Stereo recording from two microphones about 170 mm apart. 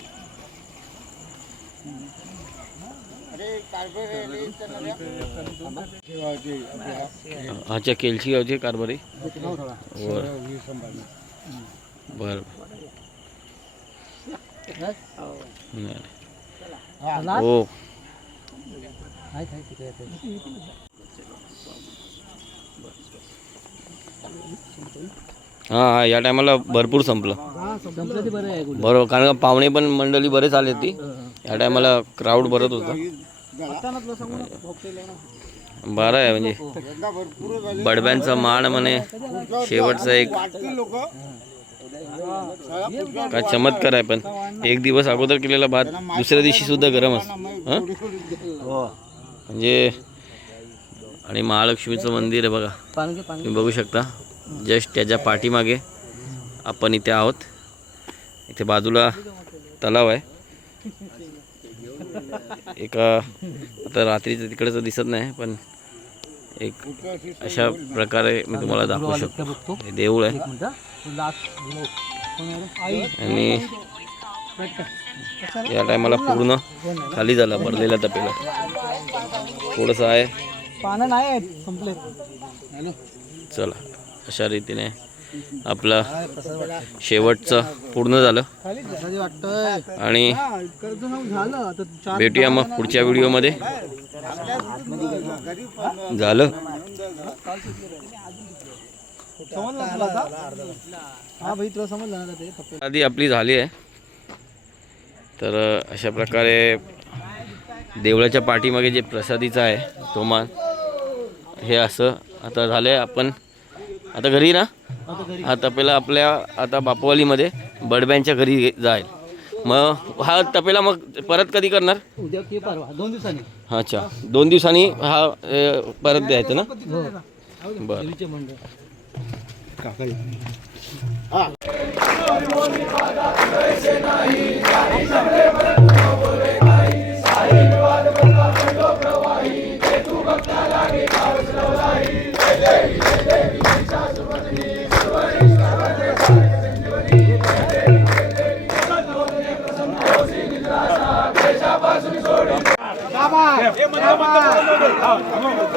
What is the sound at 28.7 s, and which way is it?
A man's voice, 10° right (ahead or behind).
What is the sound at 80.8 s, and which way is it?
Speech, 25° left (ahead or behind).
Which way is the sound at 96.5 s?
35° right (ahead or behind).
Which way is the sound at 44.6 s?
15° right (ahead or behind).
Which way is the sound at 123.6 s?
35° right (ahead or behind).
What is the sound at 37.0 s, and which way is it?
Speech, 50° right (ahead or behind).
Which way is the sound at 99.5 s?
45° right (ahead or behind).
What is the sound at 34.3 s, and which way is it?
A man's voice, 15° right (ahead or behind).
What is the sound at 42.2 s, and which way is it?
A man's voice, 15° right (ahead or behind).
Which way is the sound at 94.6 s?
25° right (ahead or behind).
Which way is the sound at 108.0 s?
30° right (ahead or behind).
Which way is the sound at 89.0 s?
30° right (ahead or behind).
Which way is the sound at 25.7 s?
Centre (ahead or behind).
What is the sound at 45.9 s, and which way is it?
Speech, 40° right (ahead or behind).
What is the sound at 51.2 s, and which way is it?
Speech, 5° right (ahead or behind).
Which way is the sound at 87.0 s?
Centre (ahead or behind).